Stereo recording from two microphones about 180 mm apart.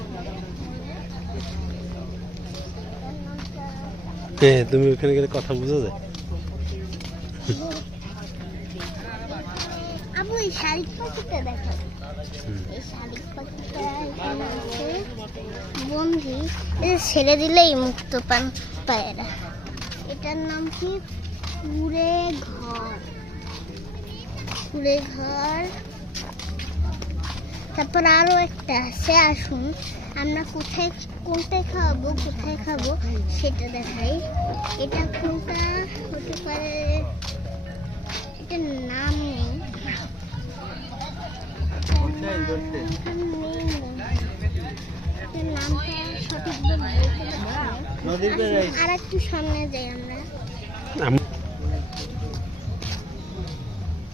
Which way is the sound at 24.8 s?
60° left (ahead or behind).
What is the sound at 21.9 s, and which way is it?
Speech, 50° left (ahead or behind).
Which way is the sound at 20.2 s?
60° left (ahead or behind).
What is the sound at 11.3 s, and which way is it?
Speech, 50° left (ahead or behind).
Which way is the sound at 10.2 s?
60° left (ahead or behind).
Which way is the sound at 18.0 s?
15° left (ahead or behind).